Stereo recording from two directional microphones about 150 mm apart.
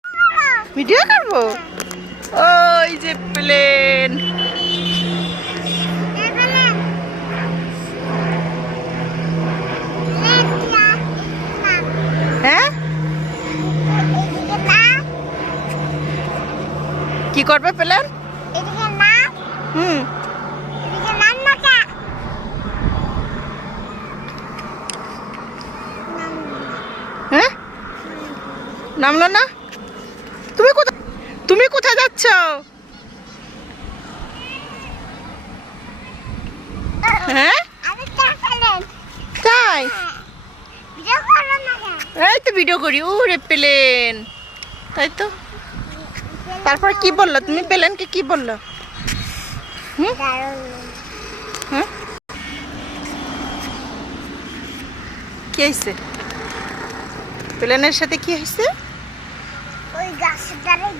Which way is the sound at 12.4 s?
15° left (ahead or behind).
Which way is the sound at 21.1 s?
15° left (ahead or behind).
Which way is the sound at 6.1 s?
65° right (ahead or behind).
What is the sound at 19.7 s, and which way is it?
Speech, 10° left (ahead or behind).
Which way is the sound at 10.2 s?
85° right.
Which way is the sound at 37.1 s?
Centre (ahead or behind).